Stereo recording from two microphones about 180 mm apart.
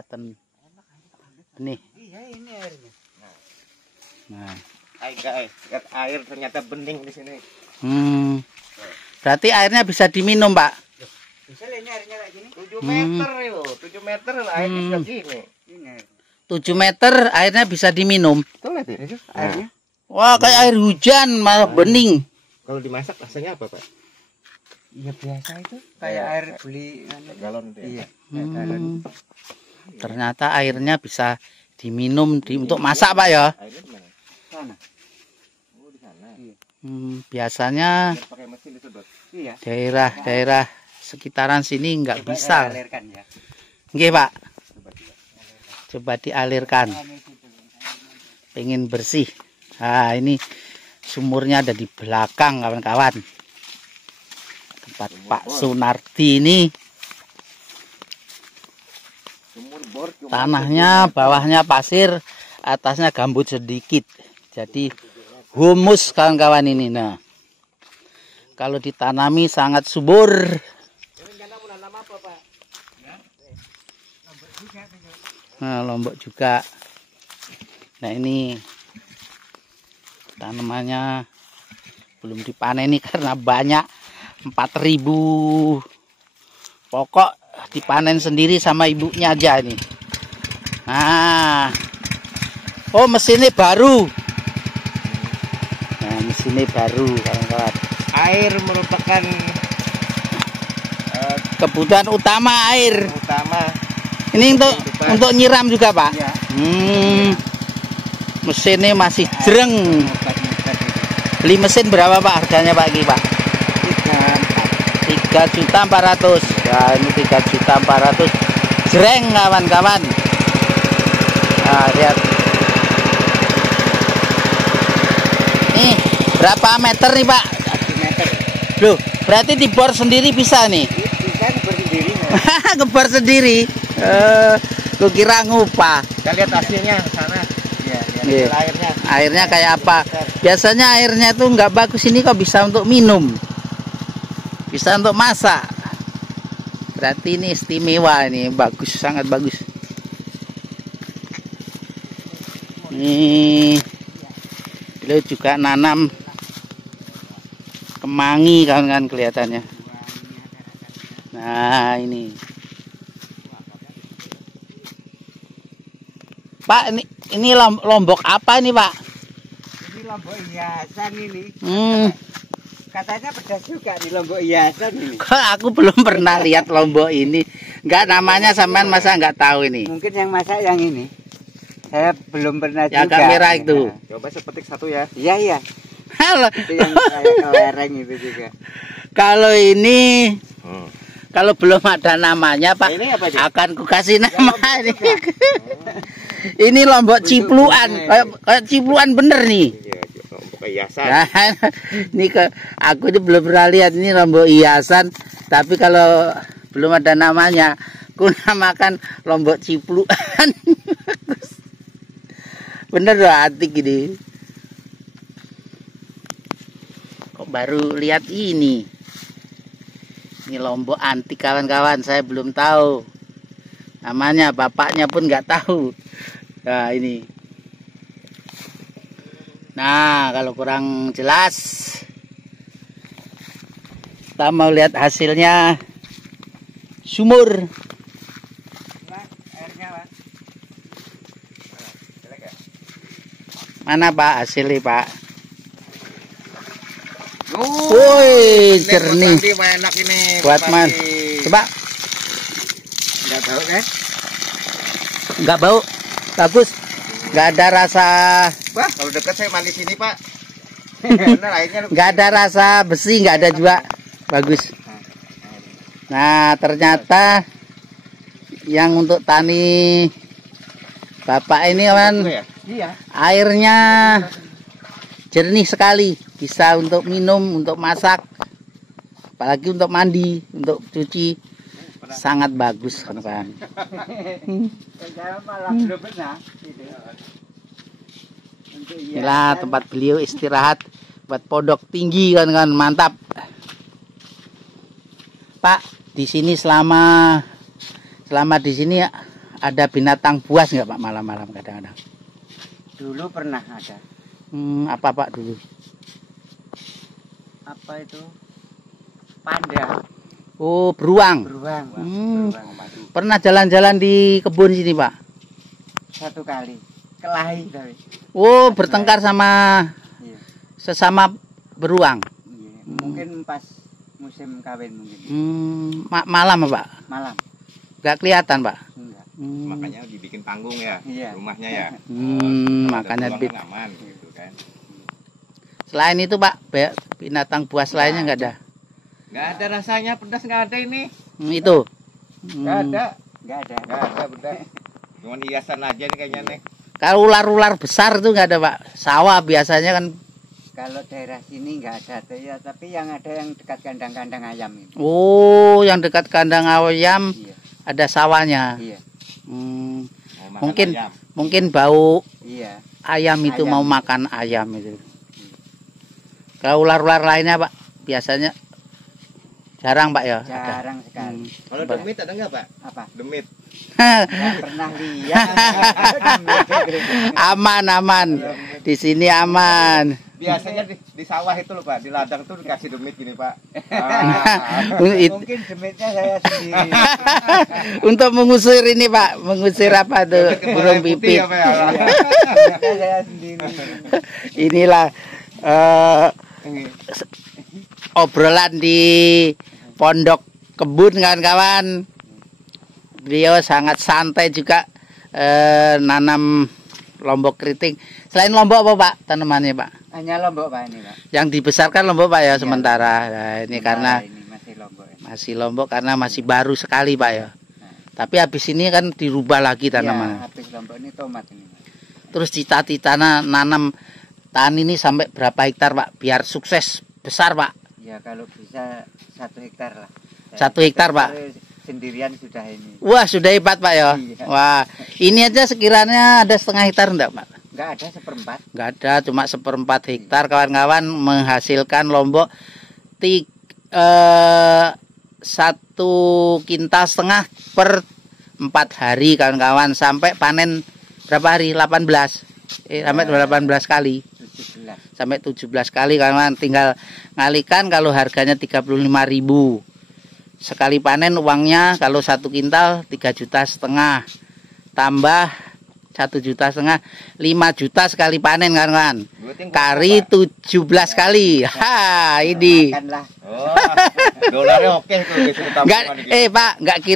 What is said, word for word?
kelihatan benih. Iya, ini airnya. Nah. Nah. Hai guys, lihat air ternyata bening di sini. Hmm. Berarti airnya bisa diminum, Pak? Bisa ini airnya kayak gini. tujuh meter hmm. yo, tujuh meter lah airnya hmm. segini. Ini. tujuh meter airnya bisa diminum. Tuh lihat ini airnya. Wah, kayak air hujan malah nah. bening. Kalau dimasak rasanya apa, Pak? Ya biasa itu, kayak ya, air beli galon. Iya, hmm. galon. Ternyata airnya bisa diminum di, untuk masak, Pak ya. Airnya di mana? Sana. Oh, di sana. Iya. Hmm, biasanya pakai mesin disedot. Iya. Daerah-daerah sekitaran sini nggak coba bisa. Alirkan ya. Nggih, Pak. Coba, coba dialirkan. Pengen bersih. Nah, ini sumurnya ada di belakang, kawan-kawan. Tempat Pak Sunardi ini. Tanahnya bawahnya pasir, atasnya gambut sedikit. Jadi humus, kawan-kawan ini. Nah, kalau ditanami sangat subur. Nah, lombok juga. Nah, ini tanamannya belum dipaneni karena banyak. Empat ribu pokok dipanen sendiri sama ibunya aja ini. Nah, oh mesinnya baru. Nah, mesinnya baru, kawan-kawan. Air merupakan uh, kebutuhan utama, air utama. Ini untuk kehidupan. Untuk nyiram juga, Pak. Ya. Hmm, mesinnya masih jreng. Beli mesin berapa, Pak, harganya, Pak? Ki, Pak? tiga juta empat ratus. Nah, ini tiga juta empat ratus. Jreng, kawan-kawan. Nah, lihat. Nih, berapa meter nih, Pak? satu meter. Loh, berarti dibor sendiri bisa nih? Bisa ngebor sendiri. Ngebor sendiri. Eh, uh, kira ngupah. Kita lihat hasilnya sana. Ya, ya, airnya. Airnya kayak apa? Biasanya airnya tuh nggak bagus, ini kok bisa untuk minum. Bisa untuk masak. Berarti ini istimewa, ini bagus, sangat bagus. Ini beliau juga nanam kemangi, kawan-kawan, kelihatannya. Nah, ini. Pak, ini ini lombok apa ini, Pak? Ini lombok hiasan ini. Hmm. Katanya pedas juga nih lombok hiasan ini. Aku belum pernah lihat lombok ini. Enggak, namanya sampean masa enggak tahu ini? Mungkin yang masak yang ini. Saya belum pernah yang juga. Yang merah itu. Nah, coba sepetik satu ya. Iya, iya. Halo. Itu yang kayak kelereng itu juga. Kalau ini hmm. kalau belum ada namanya, Pak, nah, ini apa akan ku kasih nama ya, ini. Ini lombok cipluan. Kayak kayak cipluan bener nih. Hiasan. Nah, ini ke aku ini belum pernah lihat ini lombok hiasan, tapi kalau belum ada namanya, aku namakan lombok cipluan. Bener loh, antik ini. Kok baru lihat ini? Ini lombok antik, kawan-kawan. Saya belum tahu namanya, bapaknya pun nggak tahu. Nah, ini. Nah, kalau kurang jelas, kita mau lihat hasilnya. Sumur. Mana Pak hasilnya Pak? Oh, woi, jernih. Enak ini. Buat man. Coba. Enggak bau kan? Enggak bau. Bagus. Enggak ada rasa. Wah, kalau dekat saya mandi sini Pak. Enggak ada rasa besi, enggak ada juga. Bagus. Nah, ternyata yang untuk tani Bapak ini kan iya. Airnya jernih sekali, bisa untuk minum, untuk masak, apalagi untuk mandi, untuk cuci, sangat bagus kan. Inilah tempat beliau istirahat buat podok tinggi kan kan, mantap. Pak, di sini selama selama di sini ada binatang buas nggak Pak malam-malam kadang-kadang? Dulu pernah ada. Hmm, apa Pak dulu? Apa itu? Panda. Oh, beruang. Beruang, Pak. Hmm. Beruang. Pernah jalan-jalan di kebun sini Pak? Satu kali. Kelahi tapi. Oh, bertengkar sama iya. Sesama beruang. Iya. Mungkin pas musim kawin mungkin. Hmm, ma malam Pak? Malam. Gak kelihatan Pak? Enggak. Hmm. Makanya dibikin panggung ya, iya. Rumahnya ya. Hmm, oh, makanya dibikin aman gitu kan. Selain itu Pak, binatang buas nah, lainnya nggak ada? Nggak ada rasanya, pedas nggak ada ini. Hmm, itu? Nggak hmm. ada, nggak ada, nggak ada pedas. Cuman hiasan aja nih kayaknya nih. Kalau ular-ular besar tuh nggak ada Pak? Sawah biasanya kan. Kalau daerah sini nggak ada tuh ya, tapi yang ada yang dekat kandang-kandang ayam itu. Oh, yang dekat kandang ayam iya. Ada sawahnya. Iya. Hmm, mungkin ayam. Mungkin bau iya. Ayam itu ayam. Mau makan ayam itu. Kalau ular-ular lainnya Pak, biasanya jarang Pak ya? Jarang ada. Sekali. Hmm. Kalau demit ada nggak Pak? Apa? Demit. Nggak pernah lihat. Aman aman. Di sini aman. Biasanya di, di sawah itu loh Pak, di ladang tuh dikasih demit gini Pak. Ah. Mungkin demitnya saya sendiri. Untuk mengusir ini Pak, mengusir apa tuh burung pipit. Ya, ya. Saya sendiri. Inilah uh, obrolan di pondok kebun kawan-kawan. Beliau sangat santai juga uh, nanam lombok keriting. Selain lombok apa Pak tanamannya Pak? Hanya lombok Pak ini Pak. Yang dibesarkan lombok Pak ya, ya sementara. Nah, ini sementara karena ini masih lombok. Ya. Masih lombok karena masih baru sekali Pak ya. Nah. Tapi habis ini kan dirubah lagi tanaman. Ya, habis lombok ini tomat ini Pak. Terus cita-cita nanam tani ini sampai berapa hektar Pak? Biar sukses besar Pak. Ya kalau bisa satu hektar lah. Satu hektar Pak. Sendirian sudah ini. Wah sudah hebat Pak ya. Iya. Wah ini aja sekiranya ada setengah hektar enggak Pak? Enggak ada seperempat. Enggak ada, cuma seperempat hektar kawan-kawan menghasilkan lombok tik, eh, satu kintal setengah per empat hari kawan-kawan sampai panen berapa hari? delapan belas eh, sampai delapan belas kali. tujuh belas. Sampai tujuh belas kali kawan-kawan. Tinggal ngalikan kalau harganya tiga puluh lima ribu. Sekali panen uangnya kalau satu kintal tiga juta setengah tambah satu juta setengah lima juta sekali panen kan kan kari tujuh belas ya. Kali ha ini oh, dolarnya oke tuh nggak eh Pak nggak kira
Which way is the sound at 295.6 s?
20° right (ahead or behind).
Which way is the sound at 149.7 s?
35° right (ahead or behind).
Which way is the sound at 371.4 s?
55° right (ahead or behind).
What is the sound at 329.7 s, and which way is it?
Speech, 55° right (ahead or behind).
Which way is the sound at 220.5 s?
Centre (ahead or behind).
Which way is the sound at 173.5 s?
30° left (ahead or behind).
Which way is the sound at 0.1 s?
15° left (ahead or behind).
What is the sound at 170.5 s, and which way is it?
Speech, 10° left (ahead or behind).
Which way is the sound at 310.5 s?
20° right (ahead or behind).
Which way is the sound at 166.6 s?
Centre (ahead or behind).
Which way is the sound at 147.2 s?
10° right (ahead or behind).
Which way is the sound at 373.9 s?
Centre (ahead or behind).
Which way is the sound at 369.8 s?
5° left (ahead or behind).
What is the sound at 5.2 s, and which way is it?
Speech, 20° right (ahead or behind).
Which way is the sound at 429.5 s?
5° right (ahead or behind).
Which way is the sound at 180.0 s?
25° left (ahead or behind).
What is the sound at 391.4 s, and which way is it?
Speech, 55° right (ahead or behind).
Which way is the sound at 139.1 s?
Centre (ahead or behind).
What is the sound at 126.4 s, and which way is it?
Speech, 5° left (ahead or behind).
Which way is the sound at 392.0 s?
Centre (ahead or behind).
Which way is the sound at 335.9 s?
Centre (ahead or behind).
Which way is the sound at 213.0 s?
Centre (ahead or behind).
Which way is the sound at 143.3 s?
15° left (ahead or behind).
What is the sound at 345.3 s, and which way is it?
Speech, 40° right (ahead or behind).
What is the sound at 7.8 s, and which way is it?
Speech, centre (ahead or behind).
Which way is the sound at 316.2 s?
5° right (ahead or behind).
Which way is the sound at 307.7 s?
5° right (ahead or behind).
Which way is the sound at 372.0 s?
65° right (ahead or behind).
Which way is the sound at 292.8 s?
5° right (ahead or behind).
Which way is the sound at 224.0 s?
Centre (ahead or behind).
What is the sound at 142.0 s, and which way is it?
Speech, 10° right (ahead or behind).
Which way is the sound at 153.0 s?
5° right (ahead or behind).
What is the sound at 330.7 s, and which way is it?
Speech, 45° right (ahead or behind).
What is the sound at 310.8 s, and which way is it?
A man's voice, 5° right (ahead or behind).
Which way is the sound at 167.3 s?
5° left (ahead or behind).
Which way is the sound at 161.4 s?
Centre (ahead or behind).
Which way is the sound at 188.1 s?
Centre (ahead or behind).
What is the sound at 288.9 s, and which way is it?
Speech, centre (ahead or behind).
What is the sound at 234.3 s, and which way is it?
Speech, 10° right (ahead or behind).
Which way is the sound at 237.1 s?
5° left (ahead or behind).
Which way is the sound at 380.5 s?
30° right (ahead or behind).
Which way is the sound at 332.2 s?
5° right (ahead or behind).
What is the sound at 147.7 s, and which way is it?
Speech, 10° right (ahead or behind).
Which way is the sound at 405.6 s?
Centre (ahead or behind).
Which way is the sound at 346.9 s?
Centre (ahead or behind).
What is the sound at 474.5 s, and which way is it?
Speech, 45° right (ahead or behind).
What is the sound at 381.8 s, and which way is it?
Speech, 15° right (ahead or behind).